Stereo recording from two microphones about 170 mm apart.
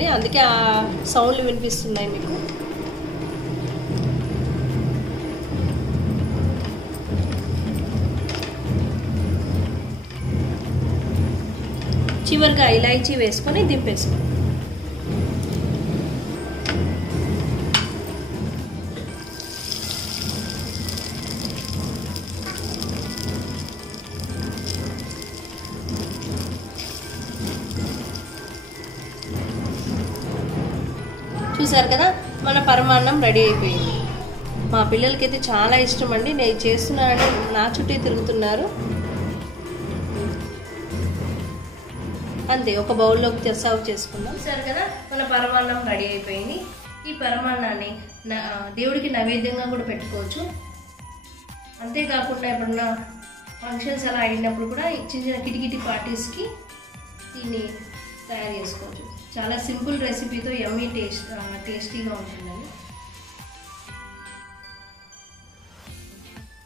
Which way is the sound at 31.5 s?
35° right (ahead or behind).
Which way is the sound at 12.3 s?
40° right (ahead or behind).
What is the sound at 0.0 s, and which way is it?
A woman's voice, 35° right (ahead or behind).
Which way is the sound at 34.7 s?
35° right (ahead or behind).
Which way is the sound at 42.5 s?
40° right (ahead or behind).